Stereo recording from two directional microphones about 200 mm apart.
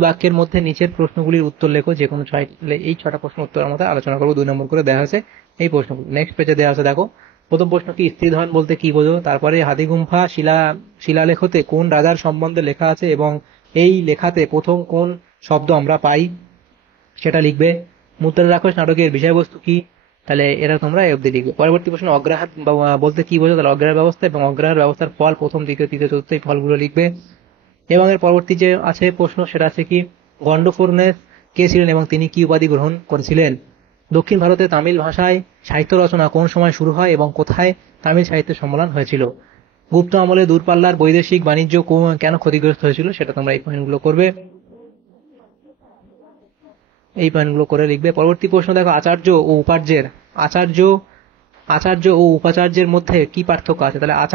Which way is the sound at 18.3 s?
35° right (ahead or behind).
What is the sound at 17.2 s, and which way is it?
A man's voice, 35° right (ahead or behind).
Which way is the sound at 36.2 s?
35° right (ahead or behind).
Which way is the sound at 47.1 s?
40° right (ahead or behind).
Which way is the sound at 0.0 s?
45° right (ahead or behind).